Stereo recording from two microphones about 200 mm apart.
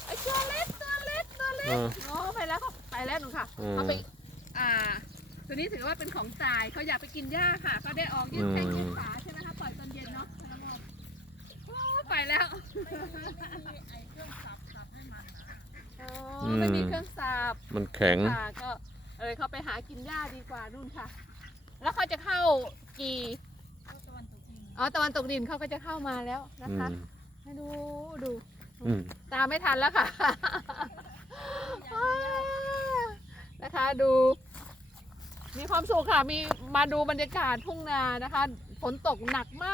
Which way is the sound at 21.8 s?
Centre (ahead or behind).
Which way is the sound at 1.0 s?
5° left (ahead or behind).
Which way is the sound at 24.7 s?
5° left (ahead or behind).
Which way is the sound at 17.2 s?
10° left (ahead or behind).